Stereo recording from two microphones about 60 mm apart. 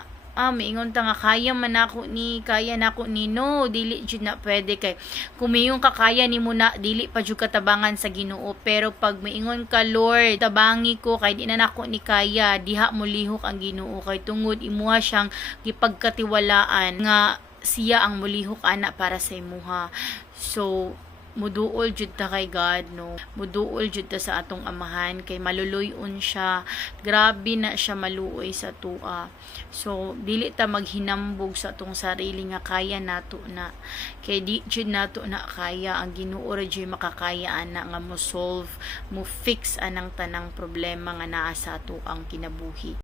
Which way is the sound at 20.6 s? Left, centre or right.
Right.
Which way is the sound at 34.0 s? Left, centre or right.
Right.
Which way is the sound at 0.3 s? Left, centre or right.
Right.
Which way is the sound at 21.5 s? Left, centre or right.
Right.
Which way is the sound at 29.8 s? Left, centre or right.
Right.